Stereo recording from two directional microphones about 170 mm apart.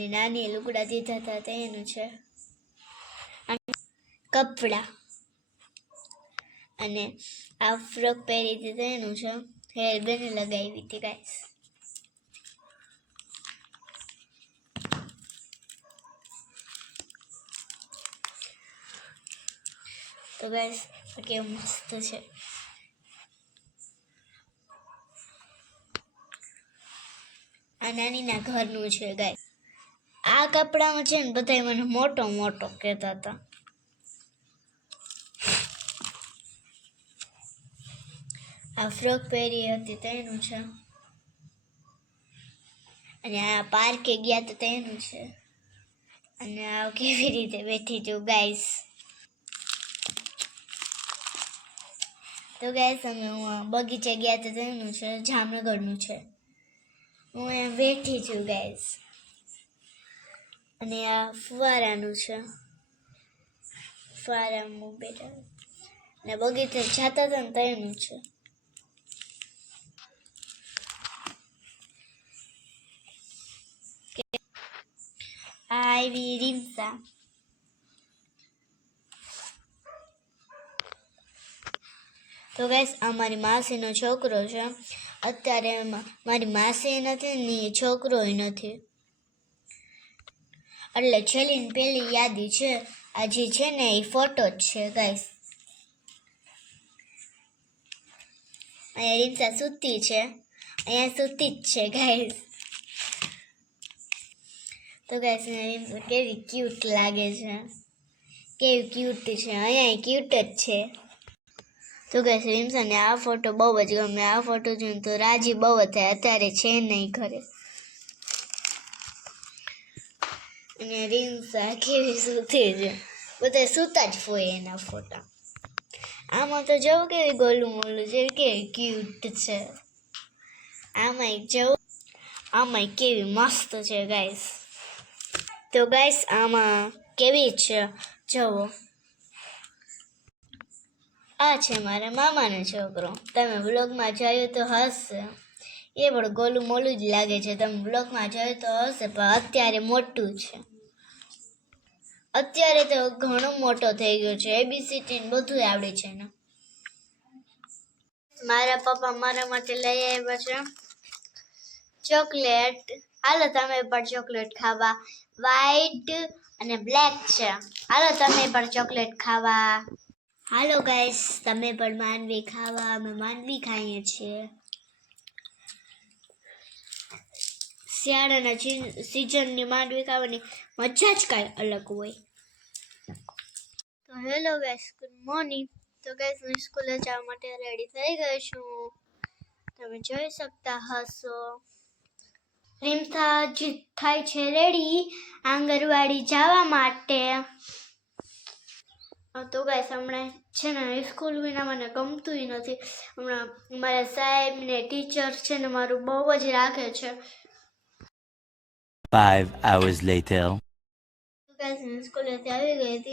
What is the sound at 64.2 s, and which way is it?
Speech, 55° right (ahead or behind).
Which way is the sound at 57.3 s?
50° right (ahead or behind).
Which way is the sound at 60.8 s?
35° right (ahead or behind).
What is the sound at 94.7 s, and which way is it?
A woman's voice, 55° right (ahead or behind).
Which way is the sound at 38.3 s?
45° right (ahead or behind).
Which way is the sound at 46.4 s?
45° right (ahead or behind).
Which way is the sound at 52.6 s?
45° right (ahead or behind).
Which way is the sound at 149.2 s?
35° right (ahead or behind).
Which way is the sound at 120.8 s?
55° right (ahead or behind).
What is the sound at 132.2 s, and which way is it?
A woman's voice, 30° right (ahead or behind).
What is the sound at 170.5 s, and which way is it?
A woman's voice, 35° right (ahead or behind).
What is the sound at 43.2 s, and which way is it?
A woman's voice, 40° right (ahead or behind).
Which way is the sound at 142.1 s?
30° right (ahead or behind).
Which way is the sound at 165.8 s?
Centre (ahead or behind).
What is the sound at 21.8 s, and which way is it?
A woman's voice, 40° right (ahead or behind).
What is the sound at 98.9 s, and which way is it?
A child's voice, 50° right (ahead or behind).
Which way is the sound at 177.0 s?
25° right (ahead or behind).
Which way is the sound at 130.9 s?
45° right (ahead or behind).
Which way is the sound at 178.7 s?
30° right (ahead or behind).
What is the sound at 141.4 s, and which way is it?
A woman's voice, 35° right (ahead or behind).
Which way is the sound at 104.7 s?
50° right (ahead or behind).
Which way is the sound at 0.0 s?
45° right (ahead or behind).